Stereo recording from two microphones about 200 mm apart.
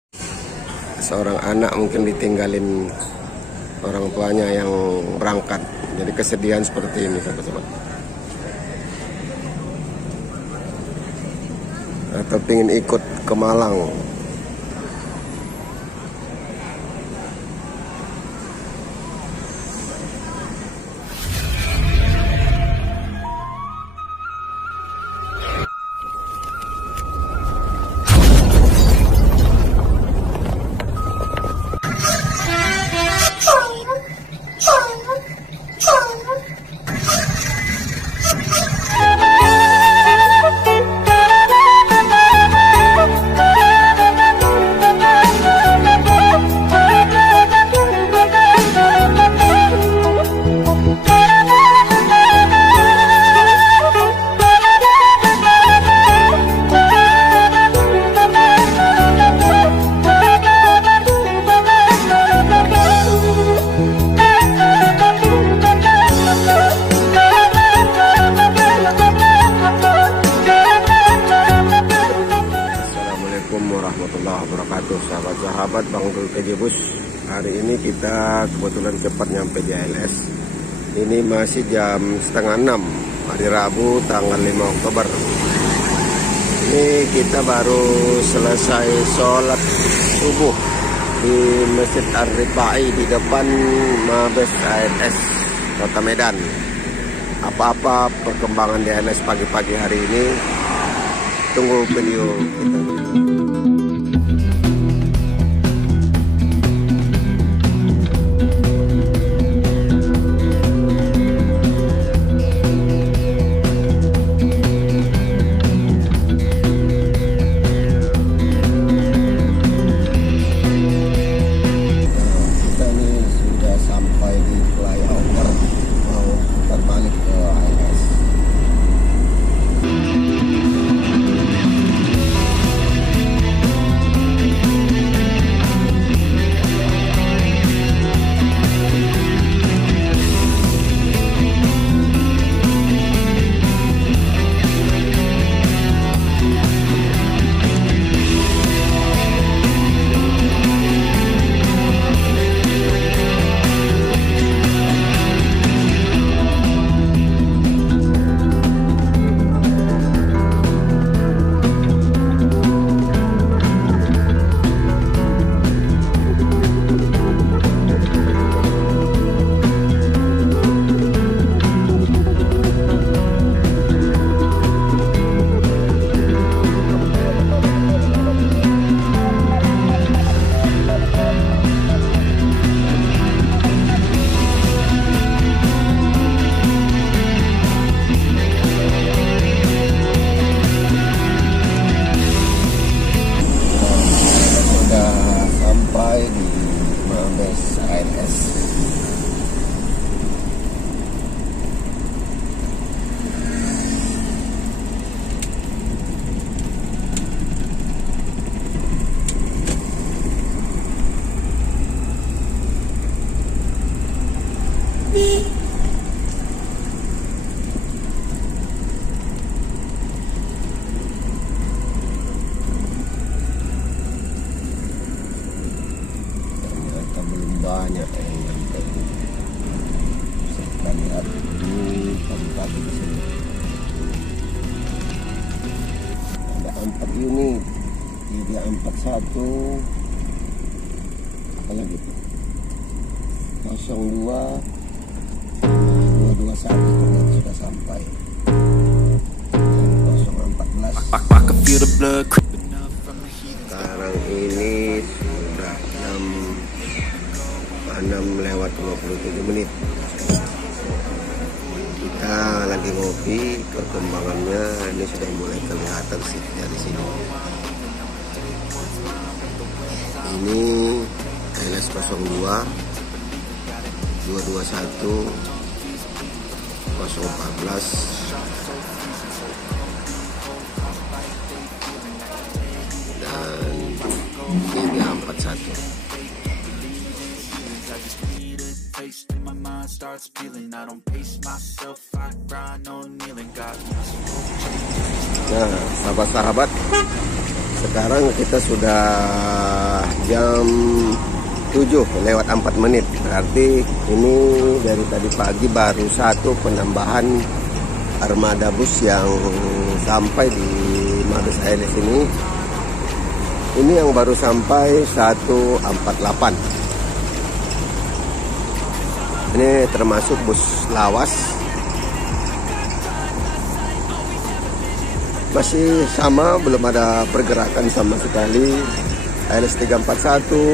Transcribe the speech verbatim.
Seorang anak mungkin ditinggalin orang tuanya yang berangkat, jadi kesedihan seperti ini sahabat-sahabat. Atau ingin ikut ke Malang. Warahmatullahi wabarakatuh, sahabat-sahabat Bang Dul K J Bus. Hari ini kita kebetulan cepat nyampe di A L S. Ini masih jam setengah enam hari Rabu tanggal lima Oktober. Ini kita baru selesai sholat subuh di Masjid Ar-Rifai di depan Mabes A L S Kota Medan. Apa-apa perkembangan di A L S pagi-pagi hari ini, tunggu video kita. Banyak yang nyampe. Bisa kita lihat dulu pagi-pagi di sini. Ada empat unit, tiga empat satu, apa lagi itu? nol dua, dua dua satu ternyata sudah sampai. nol empat belas. Sekarang ini sudah jam enam lewat dua puluh tujuh menit. Kita lagi ngopi, perkembangannya ini sudah mulai kelihatan sih dari sini. Ini L S nol dua, dua dua satu, nol empat belas. Dan tiga empat satu. Starts feeling I don't pace myself, I grind on kneeling God. Nah, sahabat-sahabat, sekarang kita sudah jam tujuh lewat empat menit. Berarti ini dari tadi pagi baru satu penambahan armada bus yang sampai di Mabes A L S ini. Ini yang baru sampai seratus empat puluh delapan. Ini termasuk bus lawas. Masih sama, belum ada pergerakan sama sekali. A L S tiga empat satu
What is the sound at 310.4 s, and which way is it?
Speech, 10° right (ahead or behind).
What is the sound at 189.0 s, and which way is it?
Music, centre (ahead or behind).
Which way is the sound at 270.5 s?
10° right (ahead or behind).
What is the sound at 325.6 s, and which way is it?
Speech, centre (ahead or behind).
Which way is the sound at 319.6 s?
5° left (ahead or behind).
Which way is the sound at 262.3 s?
10° right (ahead or behind).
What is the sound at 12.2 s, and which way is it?
Speech, 15° right (ahead or behind).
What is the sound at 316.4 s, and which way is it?
Speech, 5° right (ahead or behind).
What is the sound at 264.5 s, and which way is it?
Speech, centre (ahead or behind).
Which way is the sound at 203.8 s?
40° left (ahead or behind).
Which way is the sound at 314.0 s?
5° right (ahead or behind).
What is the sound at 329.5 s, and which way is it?
Speech, 10° right (ahead or behind).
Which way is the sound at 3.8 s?
5° right (ahead or behind).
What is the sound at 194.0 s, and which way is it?
Vehicle, 45° left (ahead or behind).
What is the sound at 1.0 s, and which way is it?
Speech, centre (ahead or behind).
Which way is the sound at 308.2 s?
20° right (ahead or behind).